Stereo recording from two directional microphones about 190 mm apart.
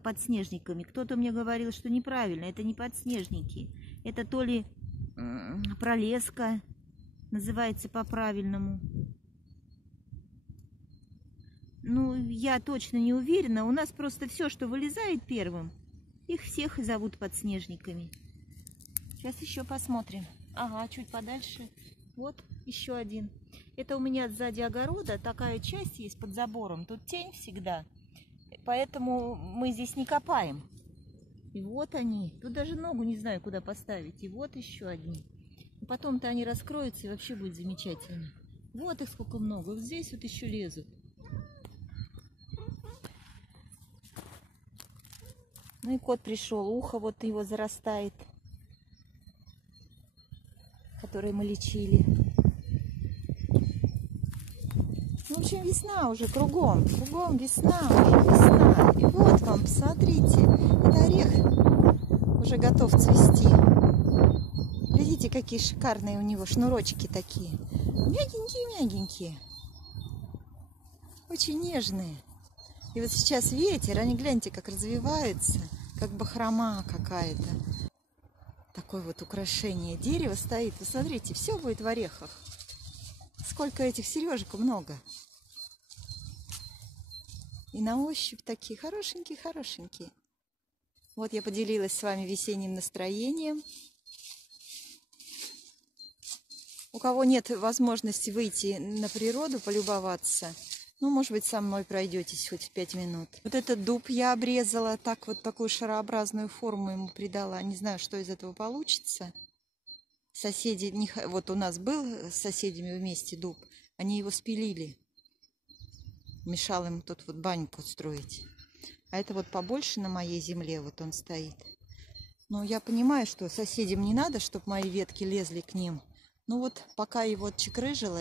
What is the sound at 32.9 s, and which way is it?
A woman's voice, 55° right (ahead or behind).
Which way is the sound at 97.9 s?
15° right (ahead or behind).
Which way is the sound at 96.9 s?
10° right (ahead or behind).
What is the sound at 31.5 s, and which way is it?
A woman's voice, 70° right (ahead or behind).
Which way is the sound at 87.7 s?
15° right (ahead or behind).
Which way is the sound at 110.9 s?
5° right (ahead or behind).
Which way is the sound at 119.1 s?
Centre (ahead or behind).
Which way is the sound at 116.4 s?
10° right (ahead or behind).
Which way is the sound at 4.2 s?
Centre (ahead or behind).